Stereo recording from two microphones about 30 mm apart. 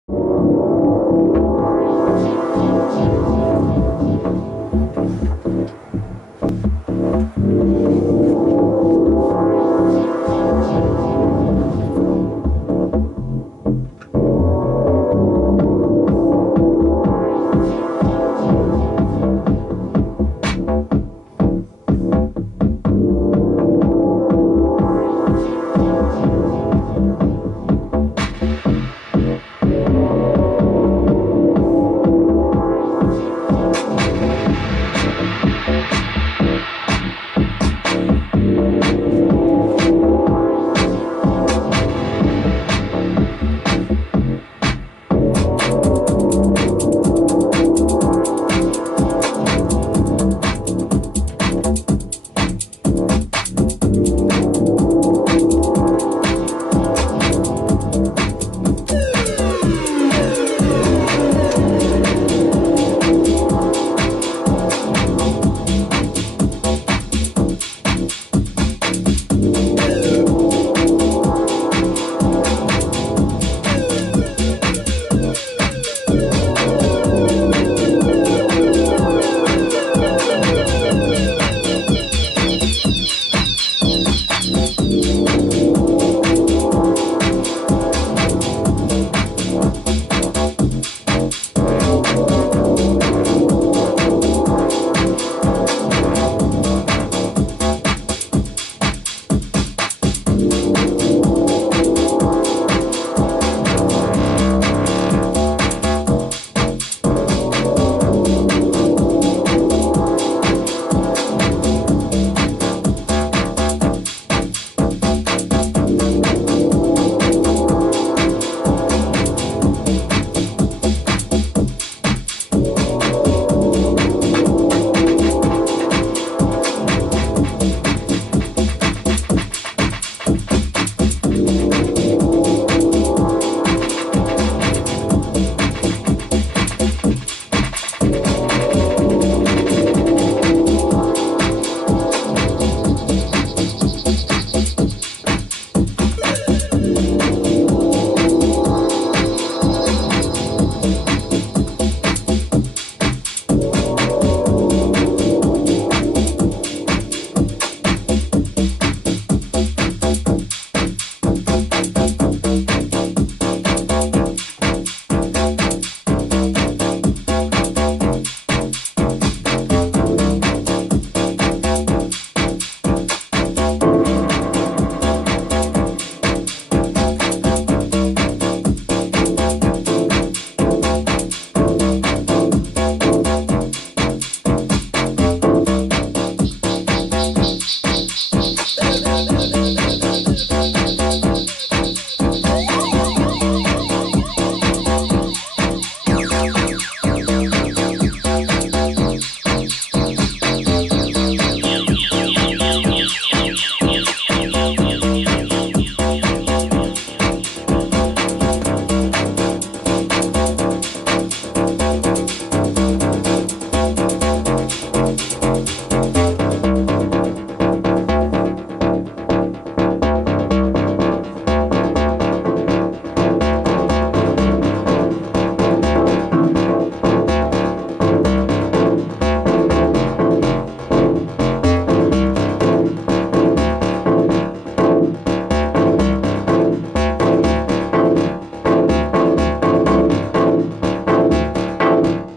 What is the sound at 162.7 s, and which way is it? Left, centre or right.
Music, left.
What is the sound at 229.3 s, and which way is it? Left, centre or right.
Music, left.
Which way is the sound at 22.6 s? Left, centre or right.
Left.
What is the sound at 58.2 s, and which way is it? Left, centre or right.
Music, left.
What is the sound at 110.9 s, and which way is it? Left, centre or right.
Music, left.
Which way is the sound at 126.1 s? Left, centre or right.
Left.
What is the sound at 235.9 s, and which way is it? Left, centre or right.
Music, left.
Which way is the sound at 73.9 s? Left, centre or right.
Left.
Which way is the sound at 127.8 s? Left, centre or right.
Left.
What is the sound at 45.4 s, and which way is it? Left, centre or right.
Music, left.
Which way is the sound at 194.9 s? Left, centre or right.
Left.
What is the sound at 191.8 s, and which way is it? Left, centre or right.
Police car, left.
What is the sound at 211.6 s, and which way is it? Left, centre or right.
Music, left.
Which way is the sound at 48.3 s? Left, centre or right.
Left.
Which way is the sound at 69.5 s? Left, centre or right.
Left.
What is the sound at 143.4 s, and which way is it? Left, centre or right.
Music, centre.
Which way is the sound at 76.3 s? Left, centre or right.
Left.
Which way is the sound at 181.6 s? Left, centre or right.
Left.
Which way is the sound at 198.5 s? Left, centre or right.
Left.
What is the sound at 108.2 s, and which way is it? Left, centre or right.
Music, centre.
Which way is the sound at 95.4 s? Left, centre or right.
Left.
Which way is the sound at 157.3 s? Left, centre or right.
Left.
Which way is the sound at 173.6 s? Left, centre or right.
Left.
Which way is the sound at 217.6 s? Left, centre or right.
Centre.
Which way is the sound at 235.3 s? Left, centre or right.
Left.